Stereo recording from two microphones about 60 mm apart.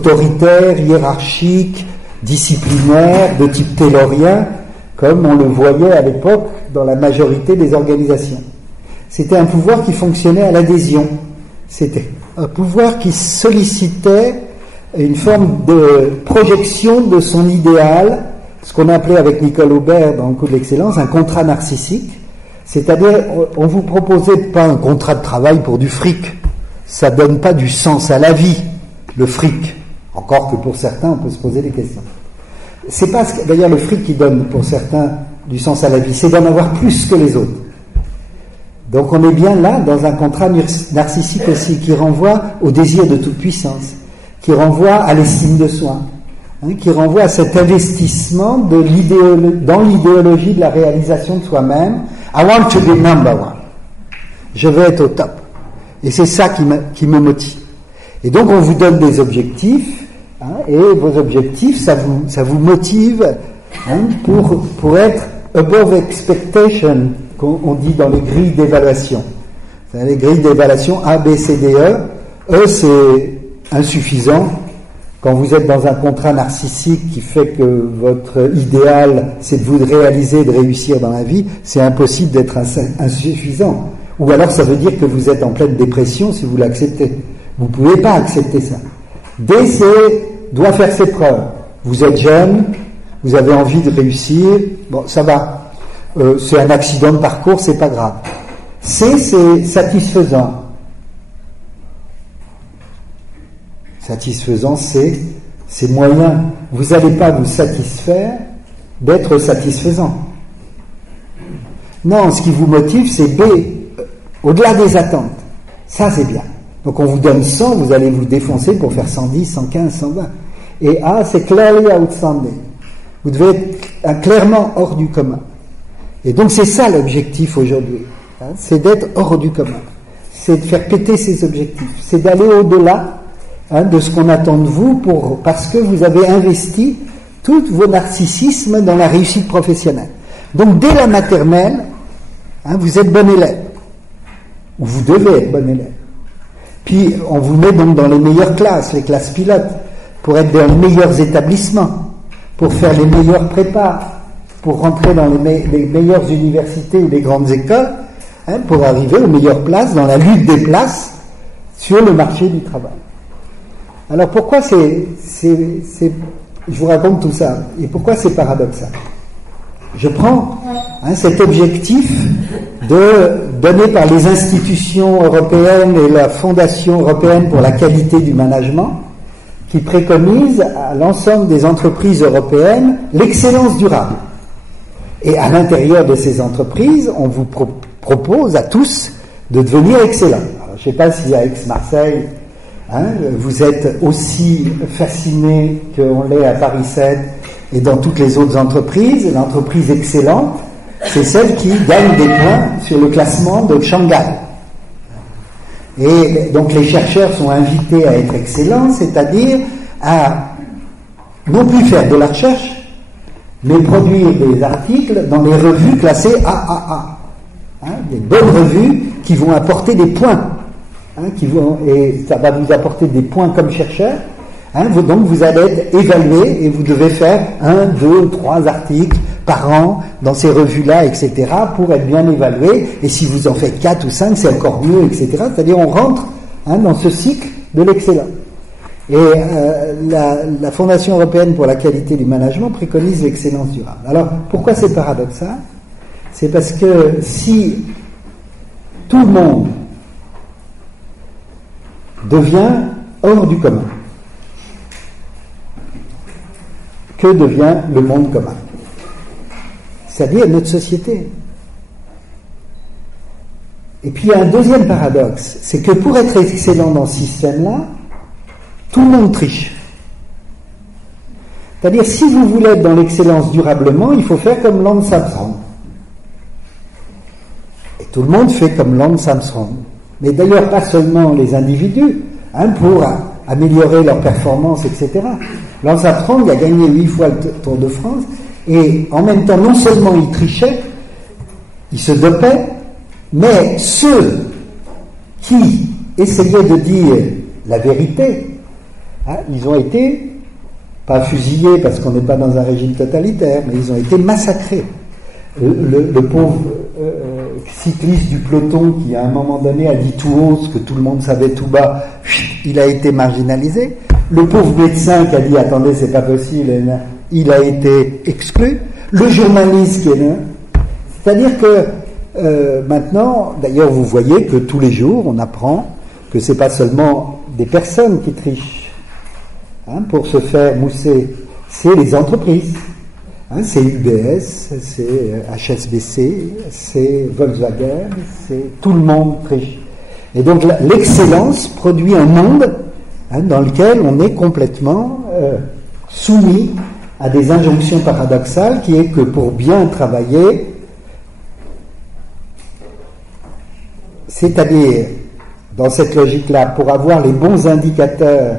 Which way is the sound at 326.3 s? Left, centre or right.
Right.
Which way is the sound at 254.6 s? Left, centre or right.
Right.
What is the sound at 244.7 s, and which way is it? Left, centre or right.
Speech, right.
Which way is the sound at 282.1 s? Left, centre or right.
Centre.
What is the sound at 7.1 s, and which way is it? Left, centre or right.
A man's voice, right.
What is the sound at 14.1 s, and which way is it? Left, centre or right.
A man's voice, right.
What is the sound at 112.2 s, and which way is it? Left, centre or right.
A man's voice, right.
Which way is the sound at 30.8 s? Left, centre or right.
Right.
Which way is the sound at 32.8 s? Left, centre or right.
Right.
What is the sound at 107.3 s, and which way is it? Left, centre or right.
A man's voice, right.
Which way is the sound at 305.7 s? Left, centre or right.
Right.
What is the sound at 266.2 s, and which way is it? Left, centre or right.
A man's voice, right.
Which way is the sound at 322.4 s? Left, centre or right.
Right.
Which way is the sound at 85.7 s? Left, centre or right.
Right.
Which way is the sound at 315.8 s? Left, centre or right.
Right.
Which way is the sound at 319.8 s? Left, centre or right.
Right.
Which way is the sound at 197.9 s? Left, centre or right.
Right.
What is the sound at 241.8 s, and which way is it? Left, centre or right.
Speech, right.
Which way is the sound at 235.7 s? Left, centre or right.
Centre.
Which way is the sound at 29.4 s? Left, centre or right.
Right.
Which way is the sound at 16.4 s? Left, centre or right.
Right.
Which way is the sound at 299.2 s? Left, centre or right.
Right.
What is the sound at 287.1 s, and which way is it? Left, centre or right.
A man's voice, centre.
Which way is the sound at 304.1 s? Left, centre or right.
Right.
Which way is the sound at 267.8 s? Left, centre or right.
Centre.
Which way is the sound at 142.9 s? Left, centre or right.
Centre.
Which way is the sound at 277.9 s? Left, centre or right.
Right.